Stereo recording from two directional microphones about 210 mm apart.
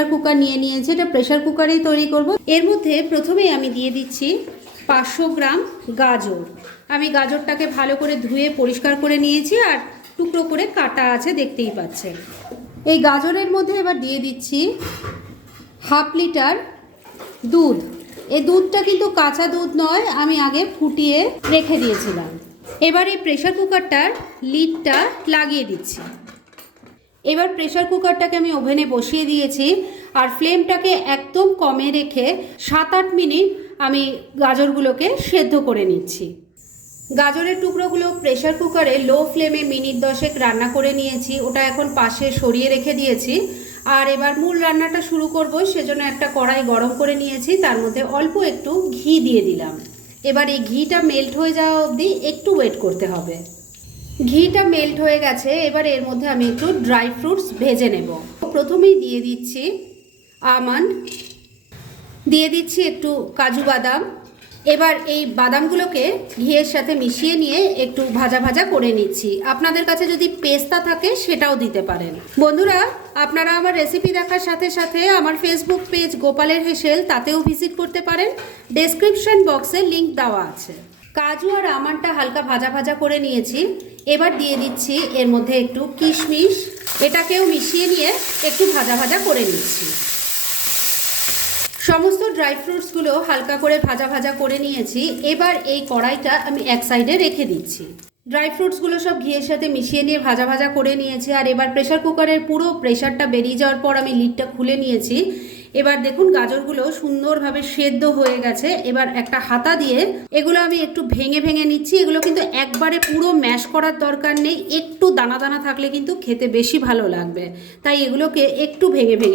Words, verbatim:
Cooker নিয়ে নিয়েছি, এটা প্রেশার কুকারেই তৈরি করব। এর মধ্যে প্রথমেই আমি দিয়ে দিচ্ছি পাঁচশো গ্রাম গাজর। আমি গাজরটাকে ভালো করে ধুয়ে পরিষ্কার করে নিয়েছি আর টুকরো করে কাটা আছে, দেখতেই পাচ্ছেন। এই গাজরের মধ্যে এবার দিয়ে দিচ্ছি হাফ লিটার দুধ। এই দুধটা কিন্তু কাঁচা দুধ নয়, আমি আগে ফুটিয়ে রেখে দিয়েছিলাম। এবার এই প্রেশার কুকারটার লিডটা লাগিয়ে দিচ্ছি। এবার প্রেশার কুকারটাকে আমি ওভেনে বসিয়ে দিয়েছি আর ফ্লেমটাকে একদম কমে রেখে সাত আট মিনিট আমি গাজরগুলোকে সেদ্ধ করে নিচ্ছি। গাজরের টুকরোগুলো প্রেশার কুকারে লো ফ্লেমে মিনিট দশেক রান্না করে নিয়েছি, ওটা এখন পাশে সরিয়ে রেখে দিয়েছি। আর এবার মূল রান্নাটা শুরু করব, সেজন্য একটা কড়াই গরম করে নিয়েছি, তার মধ্যে অল্প একটু ঘি দিয়ে দিলাম। এবার এই ঘিটা মেল্ট হয়ে যাওয়া অবধি একটু ওয়েট করতে হবে। ঘিটা মেল্ট হয়ে গেছে, এবার এর মধ্যে আমি একটু ড্রাই ফ্রুটস ভেজে নেব। প্রথমেই দিয়ে দিচ্ছি আমন্ড, দিয়ে দিচ্ছি একটু কাজু বাদাম। এবার এই বাদামগুলোকে ঘিয়ের সাথে মিশিয়ে নিয়ে একটু ভাজা ভাজা করে নিচ্ছি। আপনাদের কাছে যদি পেস্তা থাকে সেটাও দিতে পারেন। বন্ধুরা, আপনারা আমার রেসিপি দেখার সাথে সাথে আমার ফেসবুক পেজ গোপালের হেসেল, তাতেও ভিজিট করতে পারেন। ডেসক্রিপশন বক্সে লিংক দেওয়া আছে। কাজু আর আমন্ডটা হালকা ভাজা ভাজা করে নিয়েছি। এবার দিয়ে দিচ্ছি এর মধ্যে একটু কিশমিশ, এটাকেও মিশিয়ে নিয়ে একটু ভাজা ভাজা করে নিচ্ছি। সমস্ত ড্রাই ফ্রুটসগুলো হালকা করে ভাজা ভাজা করে নিয়েছি। এবার এই কড়াইটা আমি এক সাইডে রেখে দিচ্ছি। ড্রাই ফ্রুটসগুলো সব ঘিয়ের সাথে মিশিয়ে নিয়ে ভাজা ভাজা করে নিয়েছি। আর এবার প্রেশার কুকারের পুরো প্রেশারটা বেরিয়ে যাওয়ার পর আমি লিডটা খুলে নিয়েছি। এবার দেখুন গাজরগুলো সুন্দরভাবে সেদ্ধ হয়ে গেছে। এবার একটা হাতা দিয়ে এগুলো আমি একটু ভেঙে ভেঙে নিচ্ছি। এগুলো কিন্তু একবারে পুরো ম্যাশ করার দরকার নেই, একটু দানা দানা থাকলে কিন্তু খেতে বেশি ভালো লাগবে, তাই এগুলোকে একটু ভেঙে ভেঙে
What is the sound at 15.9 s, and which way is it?
A woman's voice, 20° left (ahead or behind).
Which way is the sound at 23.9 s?
40° left (ahead or behind).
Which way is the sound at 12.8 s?
15° left (ahead or behind).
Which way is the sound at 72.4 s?
45° right (ahead or behind).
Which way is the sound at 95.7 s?
40° right (ahead or behind).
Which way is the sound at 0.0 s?
20° left (ahead or behind).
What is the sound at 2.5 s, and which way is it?
A woman's voice, 40° left (ahead or behind).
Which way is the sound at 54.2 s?
35° right (ahead or behind).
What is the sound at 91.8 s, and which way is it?
A woman's voice, 40° right (ahead or behind).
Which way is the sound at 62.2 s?
40° right (ahead or behind).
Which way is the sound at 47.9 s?
35° right (ahead or behind).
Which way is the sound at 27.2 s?
25° right (ahead or behind).